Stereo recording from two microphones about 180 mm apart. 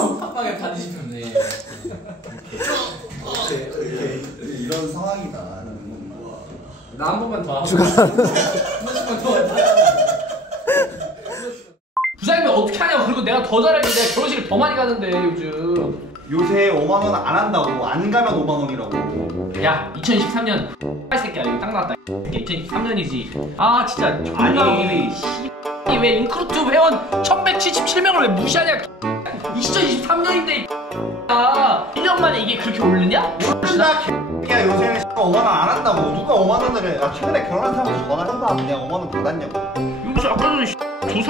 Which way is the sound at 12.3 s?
10° right (ahead or behind).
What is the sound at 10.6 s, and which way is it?
Laughter, 10° left (ahead or behind).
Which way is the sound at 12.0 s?
Centre (ahead or behind).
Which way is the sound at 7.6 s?
15° left (ahead or behind).